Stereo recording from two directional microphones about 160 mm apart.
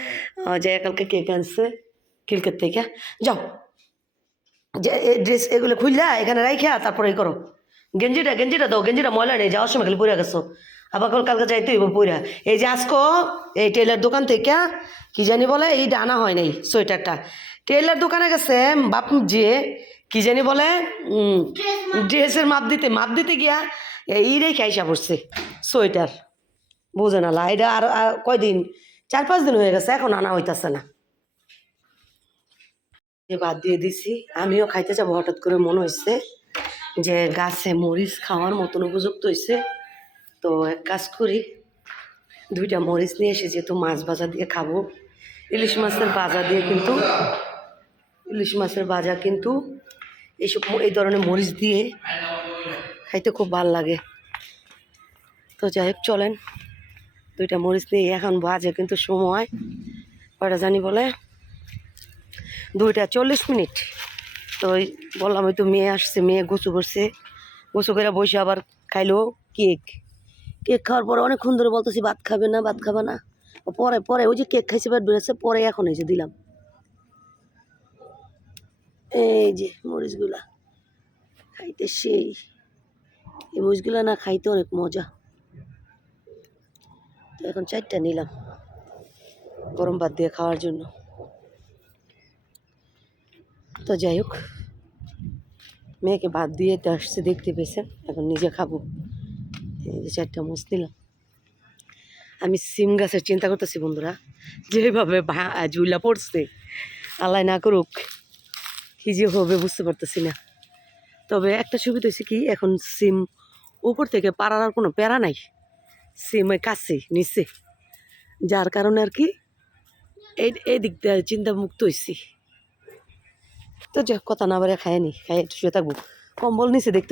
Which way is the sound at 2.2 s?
10° left (ahead or behind).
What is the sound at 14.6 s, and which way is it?
A woman's voice, 20° left (ahead or behind).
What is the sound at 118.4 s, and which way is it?
Speech, 15° left (ahead or behind).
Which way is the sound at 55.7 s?
25° left (ahead or behind).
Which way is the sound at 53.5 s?
20° left (ahead or behind).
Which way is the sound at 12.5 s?
45° left (ahead or behind).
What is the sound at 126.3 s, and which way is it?
A woman's voice, 20° right (ahead or behind).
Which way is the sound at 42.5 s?
10° left (ahead or behind).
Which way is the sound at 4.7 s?
20° left (ahead or behind).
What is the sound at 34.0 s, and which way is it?
A woman's voice, 30° left (ahead or behind).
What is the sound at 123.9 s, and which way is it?
Speech, 10° left (ahead or behind).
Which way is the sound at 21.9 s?
15° left (ahead or behind).